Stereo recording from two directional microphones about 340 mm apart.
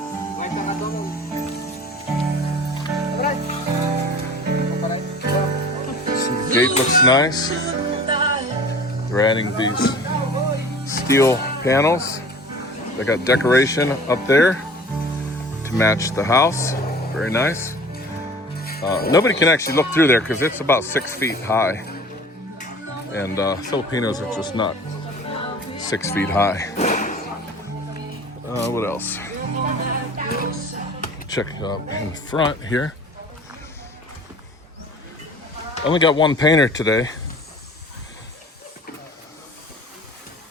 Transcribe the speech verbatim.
Right ka ka doon. The gate looks nice. They're adding these steel panels. They got decoration up there to match the house. Very nice. Uh, nobody can actually look through there because it's about six feet high. And uh, Filipinos are just not six feet high. Uh, what else? Check out in front here. I only got one painter today.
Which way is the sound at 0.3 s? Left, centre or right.
Left.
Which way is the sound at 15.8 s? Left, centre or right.
Centre.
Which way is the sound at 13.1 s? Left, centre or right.
Centre.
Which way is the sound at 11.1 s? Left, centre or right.
Centre.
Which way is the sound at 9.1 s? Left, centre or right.
Centre.